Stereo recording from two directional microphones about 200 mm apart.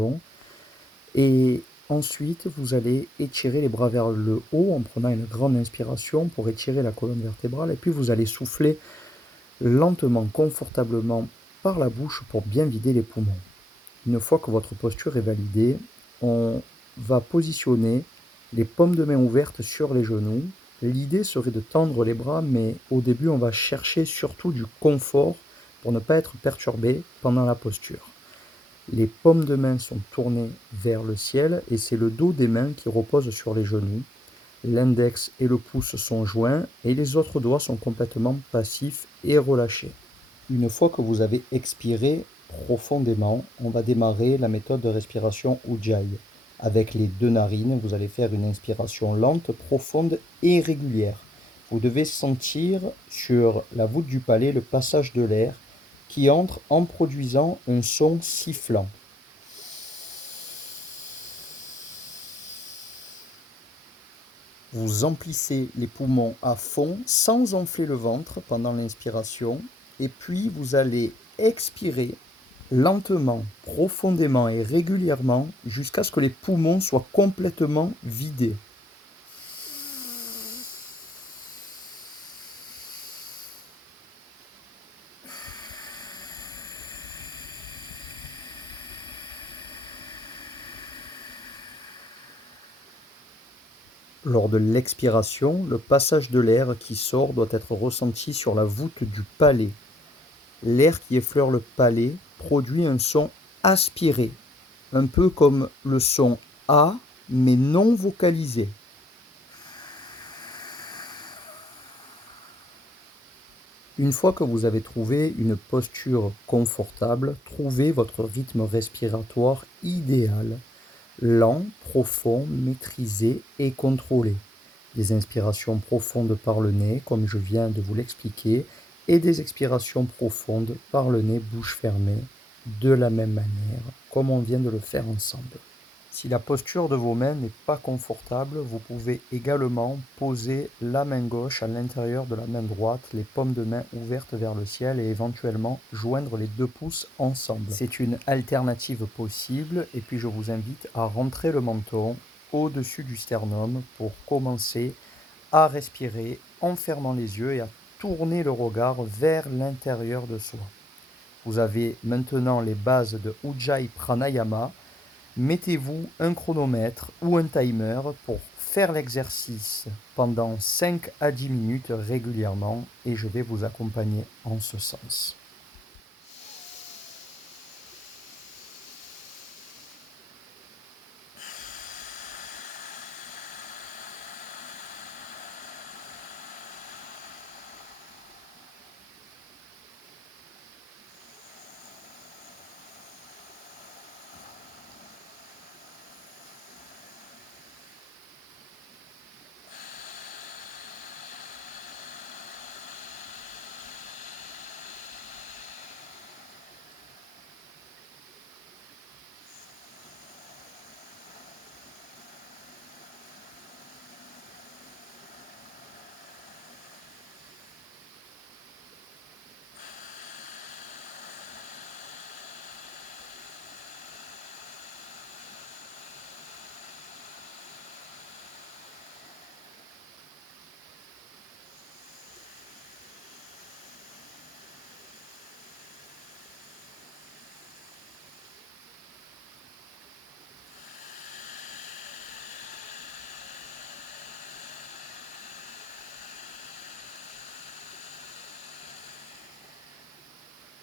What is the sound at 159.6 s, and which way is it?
Speech, 15° left (ahead or behind).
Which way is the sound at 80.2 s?
20° left (ahead or behind).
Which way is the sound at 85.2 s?
20° left (ahead or behind).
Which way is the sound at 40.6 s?
40° left (ahead or behind).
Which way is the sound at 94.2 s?
20° left (ahead or behind).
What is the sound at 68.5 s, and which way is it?
Speech, 40° left (ahead or behind).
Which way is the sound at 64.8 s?
35° left (ahead or behind).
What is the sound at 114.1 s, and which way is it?
Speech, 20° left (ahead or behind).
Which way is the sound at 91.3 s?
20° left (ahead or behind).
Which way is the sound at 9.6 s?
15° left (ahead or behind).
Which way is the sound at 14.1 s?
10° left (ahead or behind).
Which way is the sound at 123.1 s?
20° left (ahead or behind).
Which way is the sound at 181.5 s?
40° left (ahead or behind).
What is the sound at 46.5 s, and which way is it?
Speech, 40° left (ahead or behind).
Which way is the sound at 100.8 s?
15° left (ahead or behind).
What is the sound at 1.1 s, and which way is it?
Speech, 25° left (ahead or behind).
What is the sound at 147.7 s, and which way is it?
Speech, 5° left (ahead or behind).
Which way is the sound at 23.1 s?
15° left (ahead or behind).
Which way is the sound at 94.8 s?
30° left (ahead or behind).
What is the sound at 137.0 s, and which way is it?
Speech, 15° left (ahead or behind).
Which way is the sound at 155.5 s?
10° left (ahead or behind).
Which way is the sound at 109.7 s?
20° left (ahead or behind).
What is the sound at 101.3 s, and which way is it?
Speech, 25° left (ahead or behind).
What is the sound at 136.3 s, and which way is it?
Speech, 20° left (ahead or behind).